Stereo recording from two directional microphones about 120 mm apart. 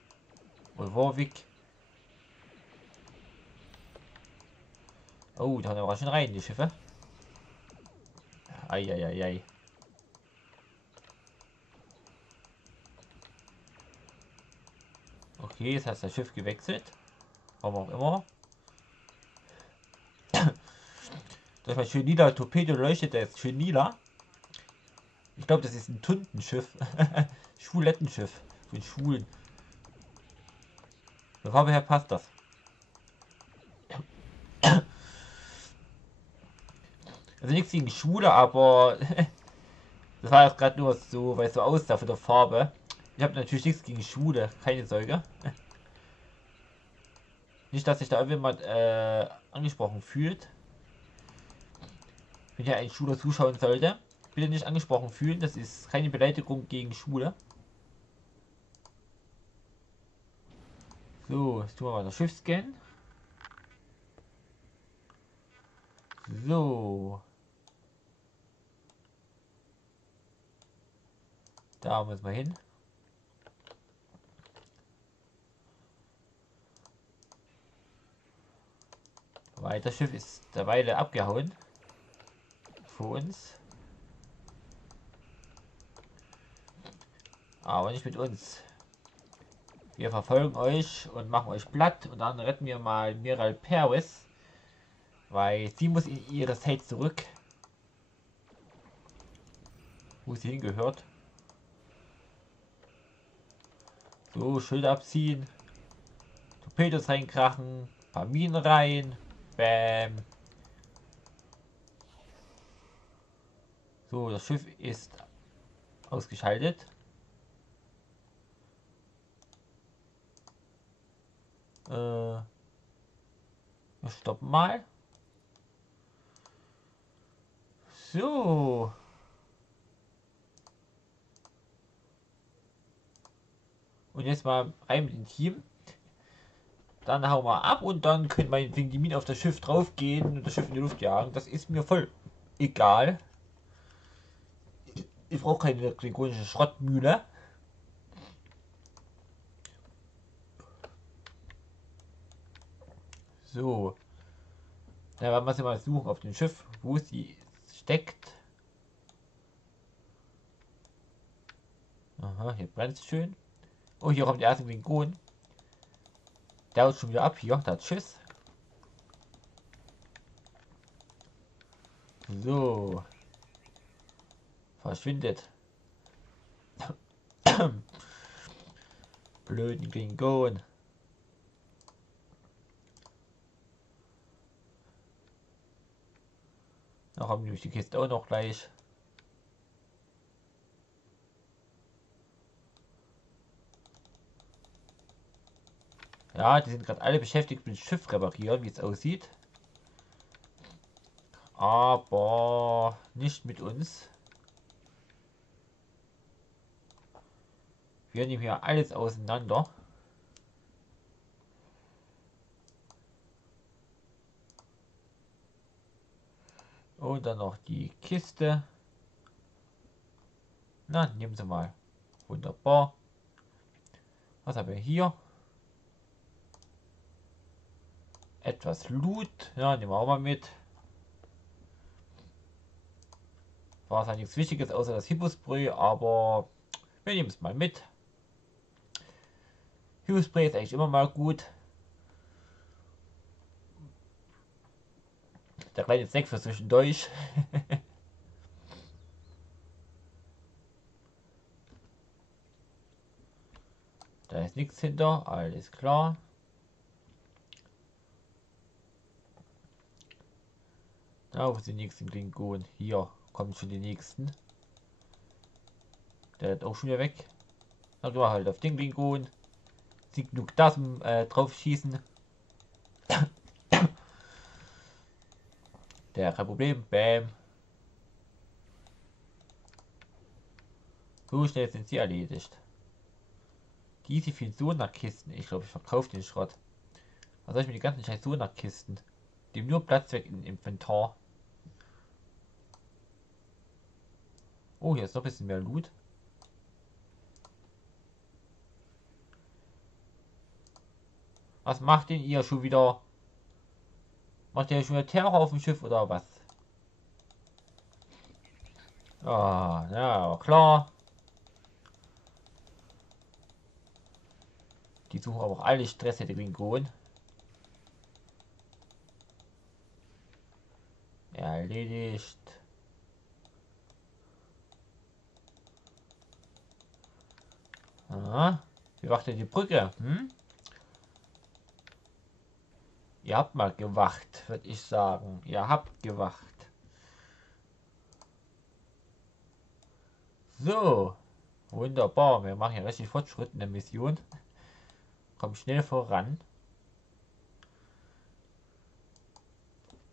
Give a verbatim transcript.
Wolvik. Oh, da haben wir auch schon rein, die Schiffe. Eieiei. Okay, jetzt hat das Schiff gewechselt. Warum auch immer. Das war schön lila. Torpedo leuchtet jetzt schön lila. Ich glaube, das ist ein Tuntenschiff. Schulettenschiff. Von Schulen. Der Farbe her passt das. Also nichts gegen Schule, aber das war jetzt gerade nur so, weil es so aussah von der Farbe. Ich habe natürlich nichts gegen Schule, keine Sorge. Nicht, dass sich da irgendjemand äh, angesprochen fühlt. Wenn hier ein Schüler zuschauen sollte, bitte nicht angesprochen fühlen. Das ist keine Beleidigung gegen Schule. So, jetzt tun wir mal das Schiff scannen. So. Da müssen wir hin. Weil das Schiff ist derweil abgehauen. Vor uns. Aber nicht mit uns. Wir verfolgen euch und machen euch platt. Und dann retten wir mal Miral Pervis. Weil sie muss in ihre Zeit zurück. Wo sie hingehört. So, Schilder abziehen. Torpedos reinkrachen. Paar Minen rein. Bam. So, das Schiff ist ausgeschaltet. Äh, wir stoppen mal. So. Und jetzt mal rein mit dem Team. Dann hauen wir ab und dann können wir wegen die Minen auf das Schiff drauf gehen und das Schiff in die Luft jagen. Das ist mir voll egal. Ich brauche keine klingonische Schrottmühle. So. Da werden wir sie mal suchen auf dem Schiff, wo sie steckt. Aha, hier brennt es schön. Oh, hier kommt der erste Klingon. Der haut schon wieder ab hier. Da hat Schiss. So. Verschwindet. Blöden Klingon. Da haben nämlich die Kiste auch noch gleich. Ja, die sind gerade alle beschäftigt mit dem Schiff reparieren, wie es aussieht. Aber nicht mit uns. Wir nehmen hier alles auseinander. Und dann noch die Kiste. Na, nehmen Sie mal. Wunderbar. Was haben wir hier? Etwas Loot. Ja, nehmen wir auch mal mit. War es ja nichts Wichtiges außer das Hippospray, aber wir nehmen es mal mit. Hippospray ist eigentlich immer mal gut. Der kleine Snack für zwischendurch. Da ist nichts hinter, alles klar. Da, wo sind die nächsten Klingonen? Hier kommen schon die nächsten. Der ist auch schon wieder weg. Da gehen wir halt auf den Klingonen. Sind genug das äh, drauf schießen. Der, kein Problem. Bam. So schnell sind sie erledigt. Diese vielen Sonar-Kisten. Ich glaube, ich verkaufe den Schrott. Was soll ich mit den ganzen scheiß Sonar-Kisten? Die haben nur Platz weg im Inventar. Oh, hier ist noch ein bisschen mehr Loot. Was macht denn ihr schon wieder? Macht ihr schon wieder Terror auf dem Schiff oder was? Ah, ja, klar. Die suchen aber auch alle Stress, hätte Klingonen. Erledigt. Ah, wie wacht ihr die Brücke? Hm? Ihr habt mal gewacht, würde ich sagen. Ihr habt gewacht. So. Wunderbar. Wir machen ja richtig Fortschritt in der Mission. Kommen schnell voran.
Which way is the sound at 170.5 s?
25° left (ahead or behind).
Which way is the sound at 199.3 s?
25° left (ahead or behind).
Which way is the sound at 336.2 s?
Centre (ahead or behind).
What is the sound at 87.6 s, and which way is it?
Speech, centre (ahead or behind).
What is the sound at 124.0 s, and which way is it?
Speech, centre (ahead or behind).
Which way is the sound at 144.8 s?
5° right (ahead or behind).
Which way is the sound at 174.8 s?
5° right (ahead or behind).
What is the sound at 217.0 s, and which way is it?
Speech, 5° right (ahead or behind).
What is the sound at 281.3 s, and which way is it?
Speech, centre (ahead or behind).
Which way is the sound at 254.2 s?
Centre (ahead or behind).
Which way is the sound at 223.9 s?
Centre (ahead or behind).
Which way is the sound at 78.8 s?
25° left (ahead or behind).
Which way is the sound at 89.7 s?
Centre (ahead or behind).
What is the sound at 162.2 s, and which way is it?
Speech, centre (ahead or behind).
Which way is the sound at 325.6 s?
25° left (ahead or behind).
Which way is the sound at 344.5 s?
5° right (ahead or behind).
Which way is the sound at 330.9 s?
25° left (ahead or behind).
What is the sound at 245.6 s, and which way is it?
Speech, 5° right (ahead or behind).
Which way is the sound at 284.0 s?
Centre (ahead or behind).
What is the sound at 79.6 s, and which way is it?
Speech, centre (ahead or behind).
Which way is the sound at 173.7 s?
25° left (ahead or behind).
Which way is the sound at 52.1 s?
Centre (ahead or behind).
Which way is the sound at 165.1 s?
25° left (ahead or behind).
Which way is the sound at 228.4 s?
5° right (ahead or behind).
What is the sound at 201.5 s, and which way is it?
Speech, centre (ahead or behind).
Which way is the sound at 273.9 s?
Centre (ahead or behind).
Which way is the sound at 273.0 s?
Centre (ahead or behind).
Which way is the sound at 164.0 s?
Centre (ahead or behind).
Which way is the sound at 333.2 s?
5° right (ahead or behind).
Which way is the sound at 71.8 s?
Centre (ahead or behind).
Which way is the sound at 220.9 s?
5° right (ahead or behind).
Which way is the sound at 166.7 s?
5° right (ahead or behind).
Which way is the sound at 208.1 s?
Centre (ahead or behind).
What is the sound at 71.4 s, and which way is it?
Computer keyboard, 25° left (ahead or behind).